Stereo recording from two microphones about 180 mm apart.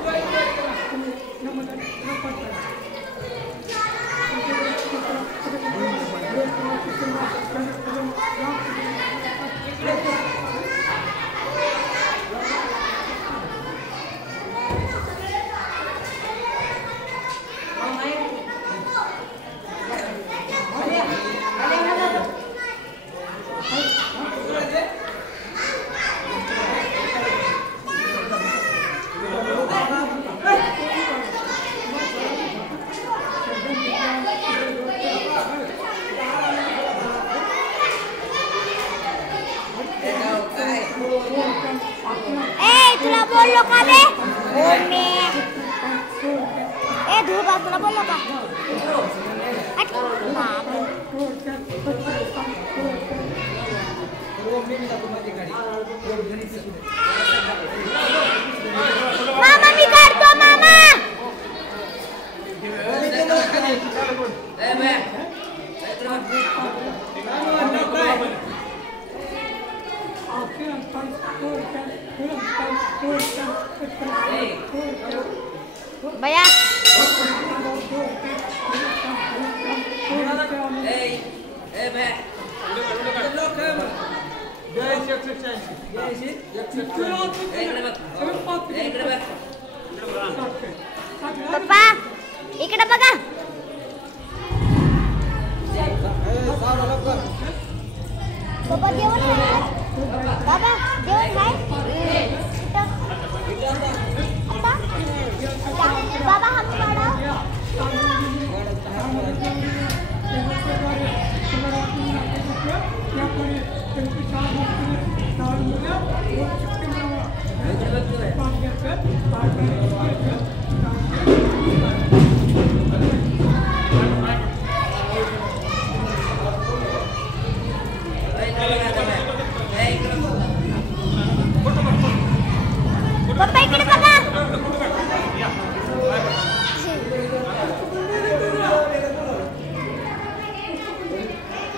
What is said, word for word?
बोलो का बे ओमे ए धूप अपना बोलो का हट बाप मामा मी कर दो मामा ए बे भैया पप्पा इकडे बघा पप्पा जेवण बाबा जेवण काय बाबा हम पढ़ाओ पप्पा इकडे बघा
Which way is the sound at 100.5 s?
35° right (ahead or behind).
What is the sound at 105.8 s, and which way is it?
Chatter, 25° right (ahead or behind).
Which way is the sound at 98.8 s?
30° right (ahead or behind).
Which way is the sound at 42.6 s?
10° left (ahead or behind).